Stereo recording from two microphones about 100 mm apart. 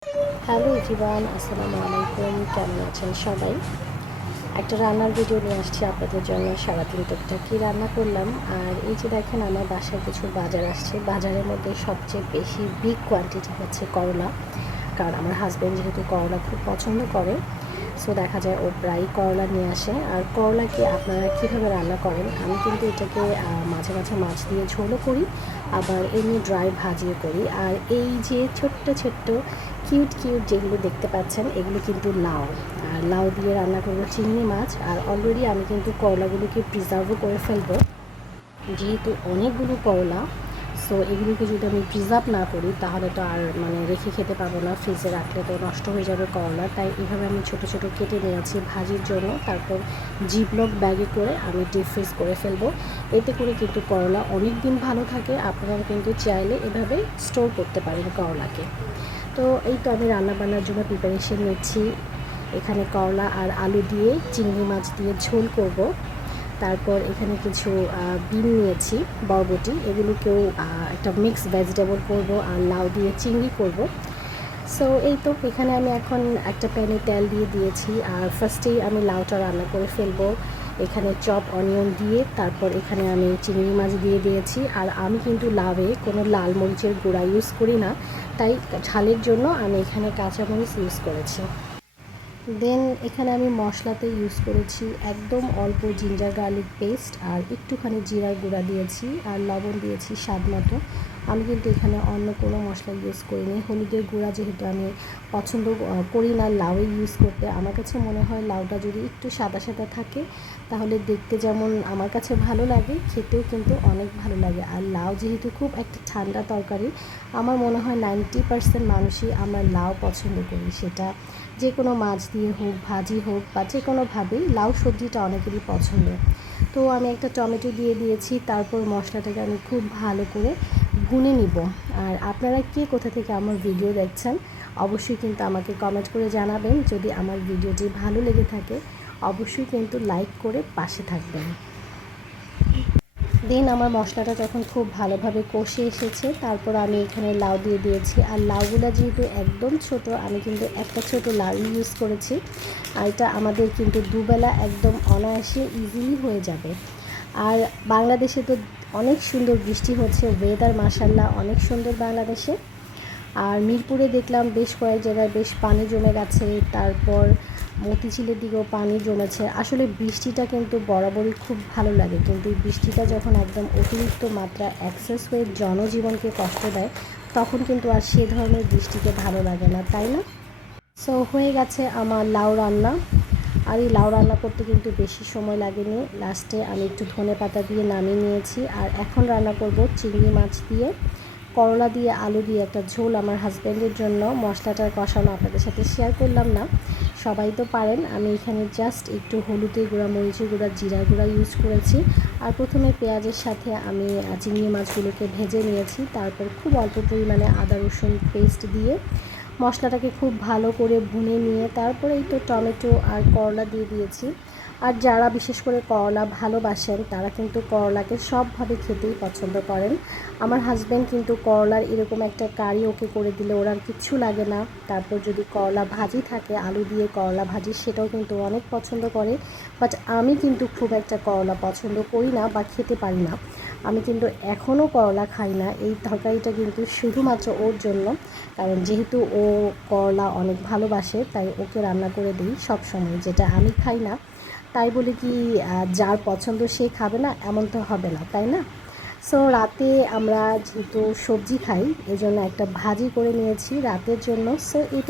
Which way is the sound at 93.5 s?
30° left (ahead or behind).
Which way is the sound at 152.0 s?
30° left (ahead or behind).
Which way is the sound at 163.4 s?
35° left (ahead or behind).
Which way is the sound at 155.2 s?
35° left (ahead or behind).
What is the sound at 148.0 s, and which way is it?
Speech, 35° left (ahead or behind).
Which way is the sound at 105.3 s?
30° left (ahead or behind).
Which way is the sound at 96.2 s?
40° left (ahead or behind).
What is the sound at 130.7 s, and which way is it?
Speech, 35° left (ahead or behind).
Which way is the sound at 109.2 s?
35° left (ahead or behind).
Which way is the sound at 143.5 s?
40° left (ahead or behind).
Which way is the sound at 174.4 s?
40° left (ahead or behind).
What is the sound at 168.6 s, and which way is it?
Speech, 35° left (ahead or behind).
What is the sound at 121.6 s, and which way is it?
Speech, 35° left (ahead or behind).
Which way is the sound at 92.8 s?
40° left (ahead or behind).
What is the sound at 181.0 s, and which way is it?
Speech, 30° left (ahead or behind).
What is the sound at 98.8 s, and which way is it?
Speech, 35° left (ahead or behind).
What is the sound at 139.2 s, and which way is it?
Speech, 30° left (ahead or behind).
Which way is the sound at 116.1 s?
40° left (ahead or behind).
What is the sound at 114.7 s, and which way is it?
Speech, 35° left (ahead or behind).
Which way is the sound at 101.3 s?
35° left (ahead or behind).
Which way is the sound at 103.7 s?
40° left (ahead or behind).